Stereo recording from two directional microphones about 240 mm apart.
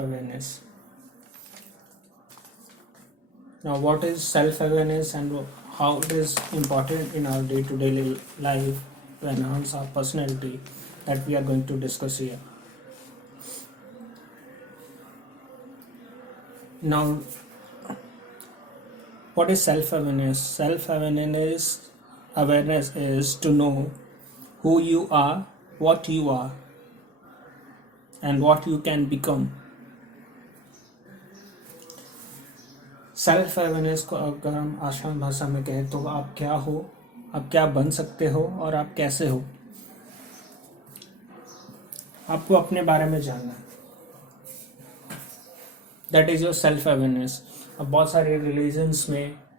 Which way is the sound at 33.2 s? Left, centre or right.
Right.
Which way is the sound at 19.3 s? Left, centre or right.
Right.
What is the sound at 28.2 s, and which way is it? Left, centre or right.
Speech, right.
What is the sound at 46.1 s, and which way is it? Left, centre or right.
Speech, right.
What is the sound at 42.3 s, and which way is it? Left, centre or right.
Speech, right.